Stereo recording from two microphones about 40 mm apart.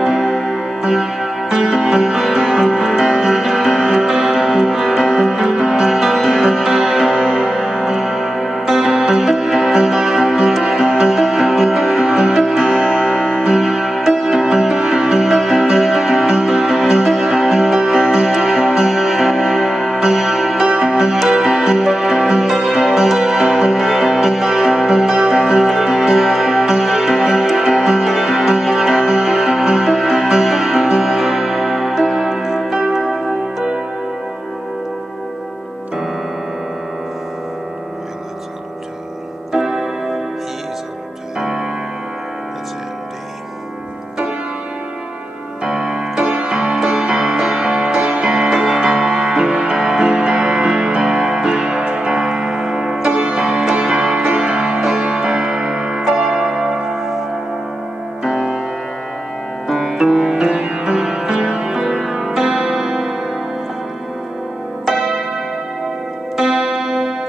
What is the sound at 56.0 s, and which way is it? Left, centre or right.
Music, centre.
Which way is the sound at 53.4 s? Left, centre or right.
Centre.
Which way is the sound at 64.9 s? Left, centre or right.
Centre.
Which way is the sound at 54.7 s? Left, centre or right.
Centre.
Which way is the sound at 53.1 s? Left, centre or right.
Right.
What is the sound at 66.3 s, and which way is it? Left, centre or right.
Music, centre.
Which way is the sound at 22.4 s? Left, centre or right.
Centre.